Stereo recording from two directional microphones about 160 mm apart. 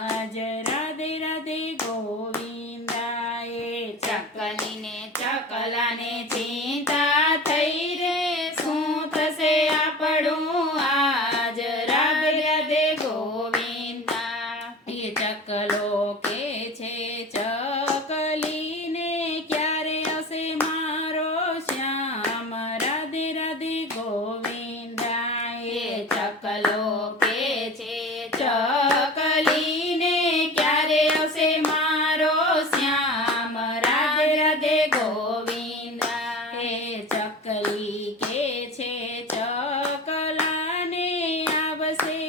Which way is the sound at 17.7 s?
40° left (ahead or behind).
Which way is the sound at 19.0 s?
40° left (ahead or behind).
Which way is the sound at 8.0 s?
Centre (ahead or behind).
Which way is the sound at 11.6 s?
Centre (ahead or behind).